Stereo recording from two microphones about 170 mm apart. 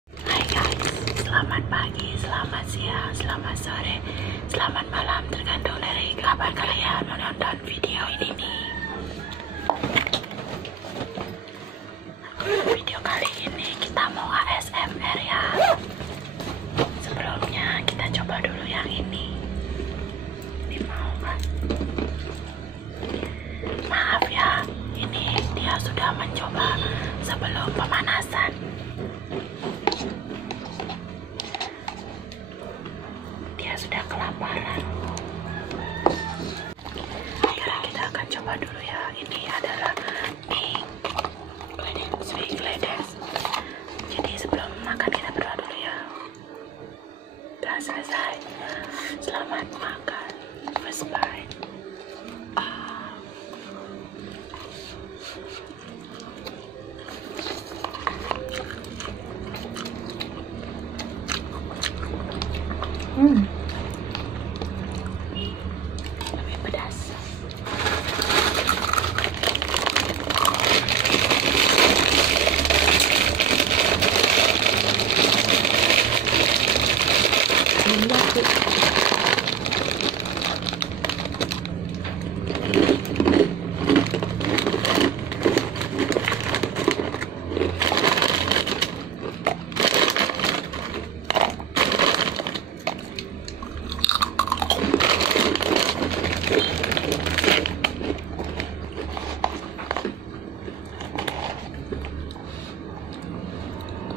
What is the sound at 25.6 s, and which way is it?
Whispering, 10° right (ahead or behind).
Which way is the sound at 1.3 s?
10° right (ahead or behind).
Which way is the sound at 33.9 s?
10° right (ahead or behind).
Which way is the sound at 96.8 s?
60° right (ahead or behind).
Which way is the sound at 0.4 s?
65° left (ahead or behind).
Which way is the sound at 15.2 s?
10° right (ahead or behind).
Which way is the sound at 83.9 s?
10° right (ahead or behind).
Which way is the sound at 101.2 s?
25° right (ahead or behind).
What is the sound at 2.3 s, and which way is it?
Speech, 10° right (ahead or behind).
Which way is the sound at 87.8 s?
20° right (ahead or behind).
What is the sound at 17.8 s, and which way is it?
Whispering, 5° right (ahead or behind).